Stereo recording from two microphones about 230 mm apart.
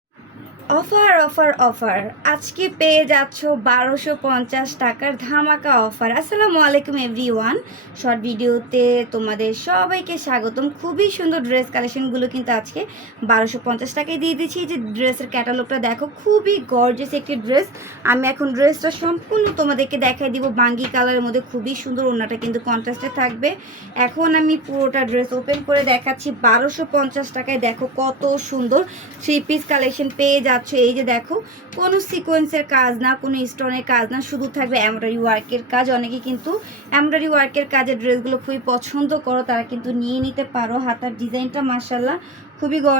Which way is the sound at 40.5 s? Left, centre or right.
Right.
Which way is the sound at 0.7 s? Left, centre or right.
Right.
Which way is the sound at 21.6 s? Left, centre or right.
Right.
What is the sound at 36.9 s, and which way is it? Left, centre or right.
Speech, right.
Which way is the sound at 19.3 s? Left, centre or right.
Right.